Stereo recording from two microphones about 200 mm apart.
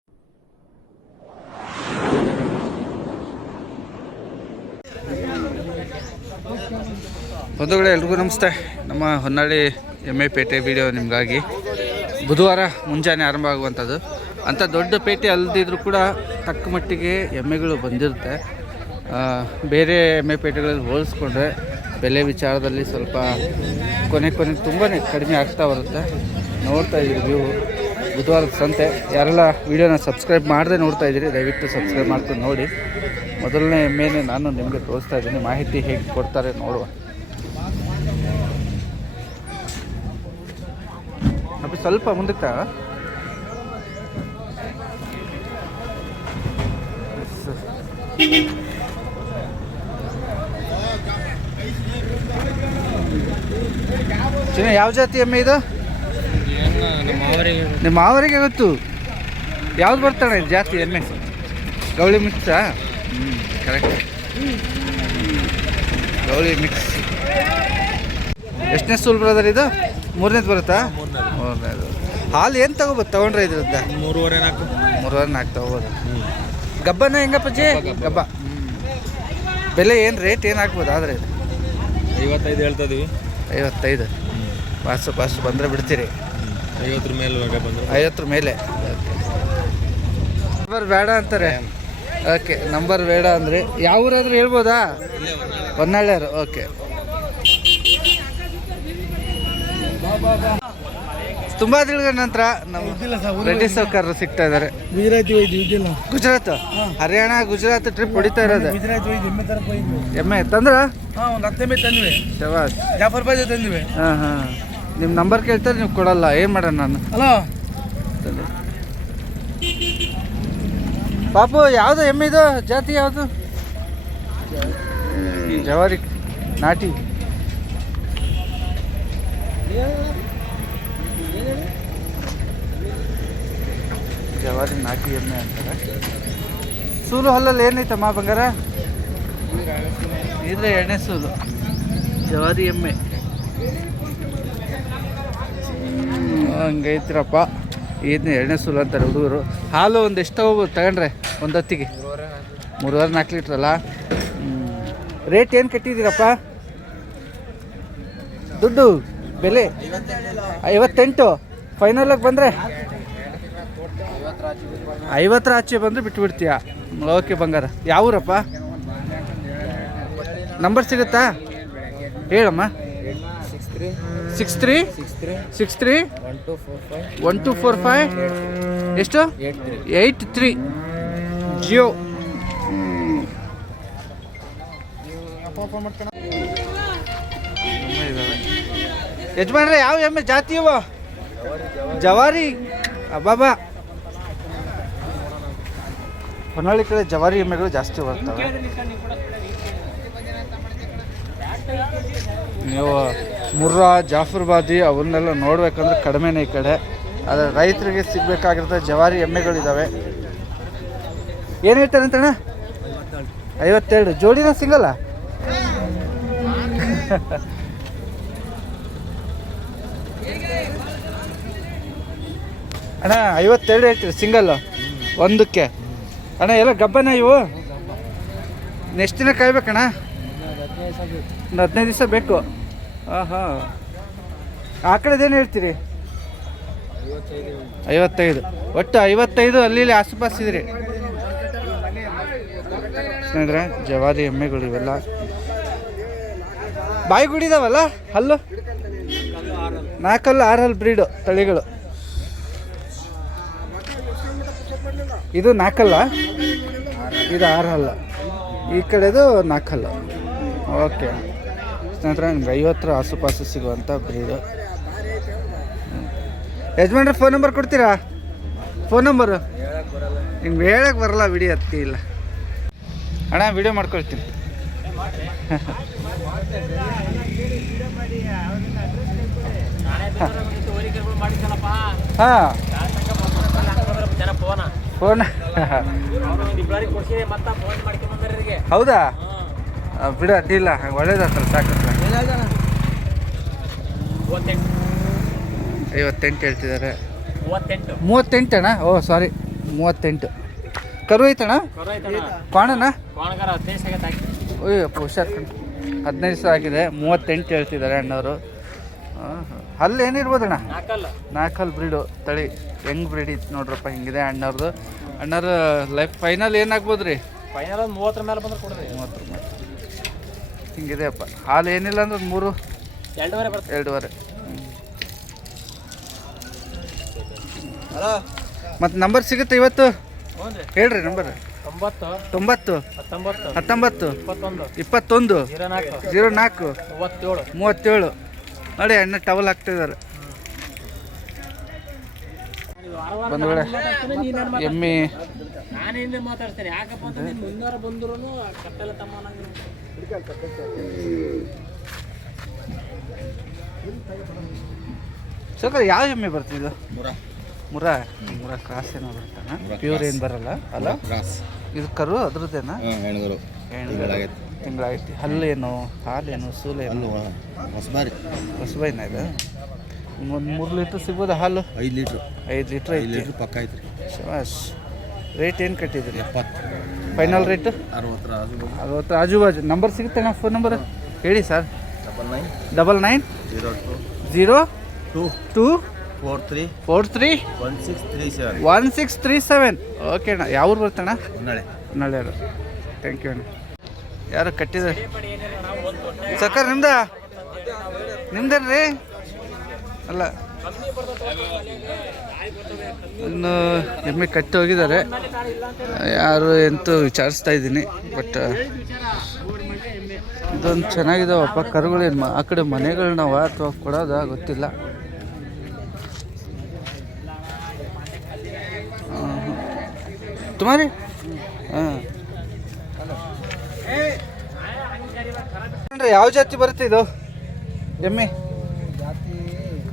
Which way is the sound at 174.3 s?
Centre (ahead or behind).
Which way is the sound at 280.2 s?
5° right (ahead or behind).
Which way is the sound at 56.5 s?
60° right (ahead or behind).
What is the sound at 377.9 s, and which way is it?
A man's voice, 65° right (ahead or behind).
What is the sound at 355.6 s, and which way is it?
Speech, 5° left (ahead or behind).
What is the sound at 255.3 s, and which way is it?
Speech, 10° right (ahead or behind).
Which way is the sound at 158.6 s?
15° right (ahead or behind).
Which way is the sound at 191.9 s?
5° left (ahead or behind).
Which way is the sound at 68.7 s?
5° left (ahead or behind).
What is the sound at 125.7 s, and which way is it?
Speech, centre (ahead or behind).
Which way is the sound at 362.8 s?
60° right (ahead or behind).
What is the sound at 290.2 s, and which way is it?
Speech, 10° right (ahead or behind).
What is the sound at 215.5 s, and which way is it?
Music, 55° right (ahead or behind).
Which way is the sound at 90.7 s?
5° right (ahead or behind).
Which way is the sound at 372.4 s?
Centre (ahead or behind).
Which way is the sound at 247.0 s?
5° right (ahead or behind).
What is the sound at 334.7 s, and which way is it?
Speech, 5° left (ahead or behind).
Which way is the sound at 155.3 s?
10° right (ahead or behind).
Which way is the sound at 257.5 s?
5° right (ahead or behind).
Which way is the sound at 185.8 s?
40° left (ahead or behind).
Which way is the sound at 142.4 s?
10° left (ahead or behind).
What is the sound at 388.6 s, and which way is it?
Speech, 5° left (ahead or behind).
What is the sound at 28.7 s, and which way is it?
Speech, 10° right (ahead or behind).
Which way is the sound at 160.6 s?
15° right (ahead or behind).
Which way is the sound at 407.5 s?
10° right (ahead or behind).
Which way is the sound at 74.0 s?
40° left (ahead or behind).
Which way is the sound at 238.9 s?
5° right (ahead or behind).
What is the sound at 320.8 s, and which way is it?
Speech, 5° right (ahead or behind).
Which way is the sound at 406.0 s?
20° right (ahead or behind).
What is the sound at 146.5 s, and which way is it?
Speech, centre (ahead or behind).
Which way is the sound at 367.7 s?
65° right (ahead or behind).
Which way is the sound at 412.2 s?
20° right (ahead or behind).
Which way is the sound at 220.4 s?
55° right (ahead or behind).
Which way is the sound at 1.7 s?
Centre (ahead or behind).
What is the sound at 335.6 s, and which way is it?
Speech, 15° right (ahead or behind).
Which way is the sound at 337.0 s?
15° right (ahead or behind).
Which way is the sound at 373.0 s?
60° right (ahead or behind).